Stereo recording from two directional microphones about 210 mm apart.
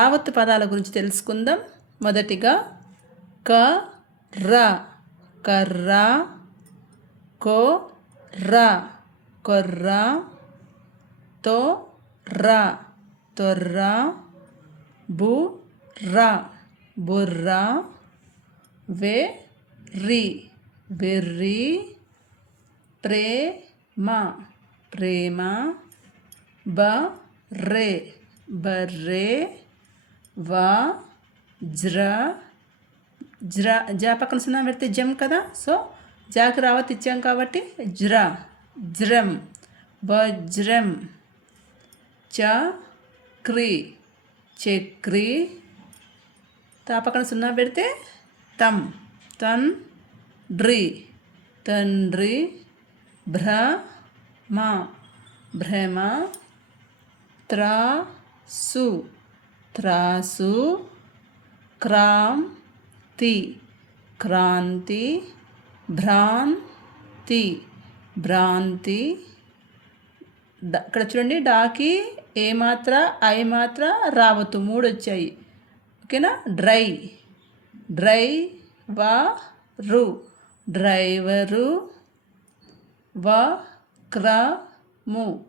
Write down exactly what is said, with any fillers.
యావత్తు పదాల గురించి తెలుసుకుందాం. మొదటిగా క ర కర్ర, కో ర కొర్ర, తో ర తొర్ర, బు ర బుర్ర, వే రి వెర్రి, ప్రేమ ప్రేమ, బ రే బర్రే, వ జ్ర జ్ర జా పక్కన సున్నా పెడితే జమ్ కదా, సో జాకి రావత్ ఇచ్చాం కాబట్టి జ్ర జ్రం వజ్రం, చక్రి చక్రి, తా పక్కన సున్నా పెడితే తం తన్ డ్రి తండ్రి, భ్రమ భ్రమ, త్రాసు త్రాసు, క్రాంతి క్రాంతి, భ్రాంతి భ్రాంతి. ఇక్కడ చూడండి, డాకి ఏ మాత్ర ఐ మాత్ర రావత్తు మూడు వచ్చాయి. ఓకేనా. డ్రై డ్రై వరు డ్రైవరు, వక్రము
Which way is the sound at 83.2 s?
40° right (ahead or behind).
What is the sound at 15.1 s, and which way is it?
Speech, 45° right (ahead or behind).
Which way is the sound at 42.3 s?
40° right (ahead or behind).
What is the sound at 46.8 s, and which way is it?
A woman's voice, 40° right (ahead or behind).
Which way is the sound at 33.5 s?
45° right (ahead or behind).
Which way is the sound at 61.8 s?
40° right (ahead or behind).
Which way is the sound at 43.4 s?
40° right (ahead or behind).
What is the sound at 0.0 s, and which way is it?
Speech, 40° right (ahead or behind).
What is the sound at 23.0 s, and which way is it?
Speech, 40° right (ahead or behind).